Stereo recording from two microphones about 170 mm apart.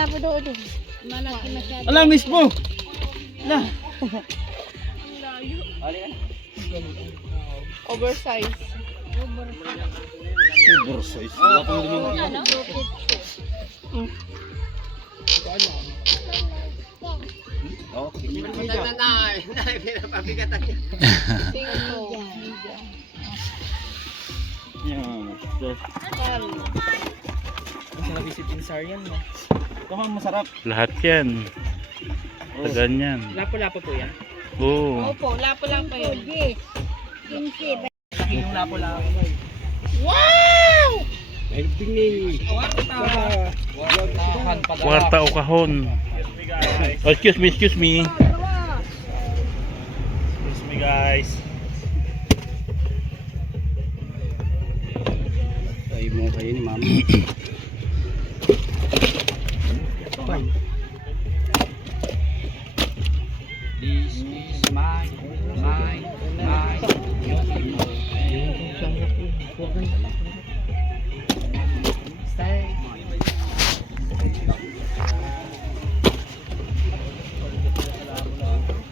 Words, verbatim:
Malaki masyado. Ala, miss mo! Ala! Oversize. Oversize. Wala pang naman. Oh, maganda na eh. Pinapabigatan niya. Yan. Kasi na-visit in Sarian mo. Ito man masarap. Lahat yan. Sa ganyan. Lapo-lapo po yan? Oo. Opo, lapo-lapo yun. Laki yung lapo-lapo. Wow! Kwarta o kahon. Oh, excuse me, excuse me. Excuse me, guys. Tayo mo kayo ni mama. This is my, my, my. Stay.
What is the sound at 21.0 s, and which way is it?
Speech, 15° left (ahead or behind).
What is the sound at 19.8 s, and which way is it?
Speech, 80° left.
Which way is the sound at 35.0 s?
40° right (ahead or behind).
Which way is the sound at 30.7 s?
10° left (ahead or behind).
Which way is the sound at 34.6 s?
20° right (ahead or behind).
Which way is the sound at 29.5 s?
30° right (ahead or behind).